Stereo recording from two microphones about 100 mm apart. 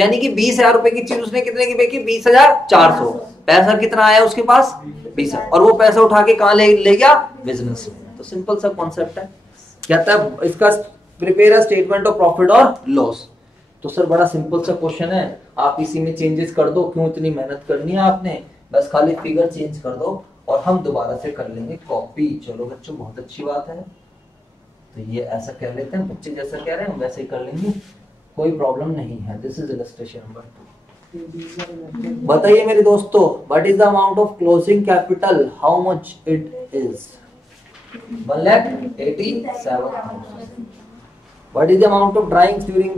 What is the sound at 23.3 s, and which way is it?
Speech, 5° left (ahead or behind).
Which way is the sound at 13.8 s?
20° right (ahead or behind).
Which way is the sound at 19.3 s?
15° left (ahead or behind).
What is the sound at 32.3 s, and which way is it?
Speech, 20° right (ahead or behind).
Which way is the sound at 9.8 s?
15° right (ahead or behind).